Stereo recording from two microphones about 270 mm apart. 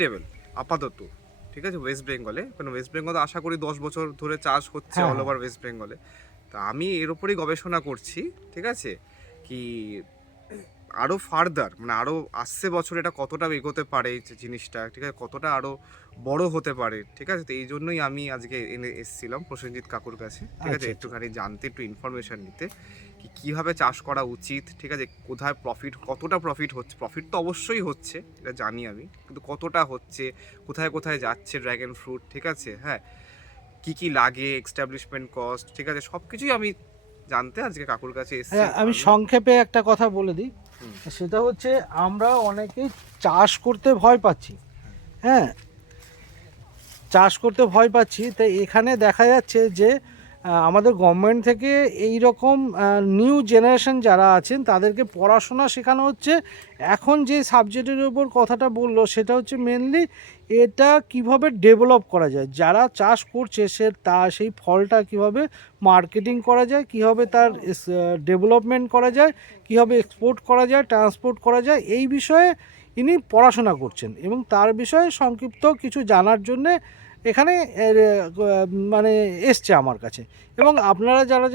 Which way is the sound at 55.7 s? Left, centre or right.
Centre.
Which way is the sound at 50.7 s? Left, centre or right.
Right.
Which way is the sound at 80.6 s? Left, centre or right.
Centre.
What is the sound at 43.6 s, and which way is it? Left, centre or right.
Speech, right.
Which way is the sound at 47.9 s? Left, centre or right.
Centre.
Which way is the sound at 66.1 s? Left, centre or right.
Centre.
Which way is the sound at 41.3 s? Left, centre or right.
Right.